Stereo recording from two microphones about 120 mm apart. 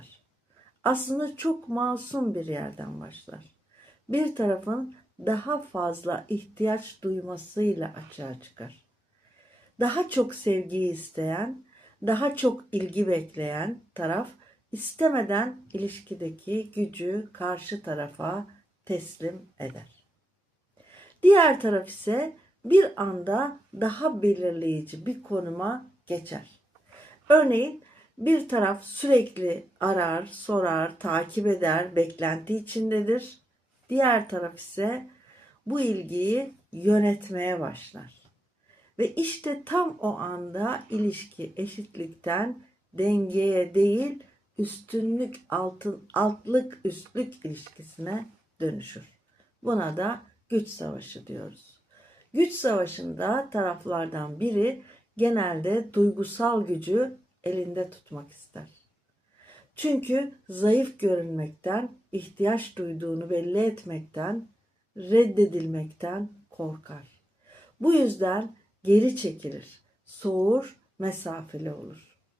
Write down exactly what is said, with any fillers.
Aslında çok masum bir yerden başlar. Bir tarafın daha fazla ihtiyaç duymasıyla açığa çıkar. Daha çok sevgiyi isteyen, daha çok ilgi bekleyen taraf istemeden ilişkideki gücü karşı tarafa teslim eder. Diğer taraf ise bir anda daha belirleyici bir konuma geçer. Örneğin bir taraf sürekli arar, sorar, takip eder, beklenti içindedir. Diğer taraf ise bu ilgiyi yönetmeye başlar. Ve işte tam o anda ilişki eşitlikten dengeye değil, üstünlük, altın, altlık, üstlük ilişkisine dönüşür. Buna da güç savaşı diyoruz. Güç savaşında taraflardan biri genelde duygusal gücü elinde tutmak ister. Çünkü zayıf görünmekten, ihtiyaç duyduğunu belli etmekten, reddedilmekten korkar. Bu yüzden geri çekilir, soğur, mesafeli olur.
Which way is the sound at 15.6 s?
15° left (ahead or behind).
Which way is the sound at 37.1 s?
15° left (ahead or behind).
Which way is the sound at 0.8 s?
15° left (ahead or behind).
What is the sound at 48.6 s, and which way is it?
Speech, 40° right (ahead or behind).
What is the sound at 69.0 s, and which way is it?
Speech, 40° right (ahead or behind).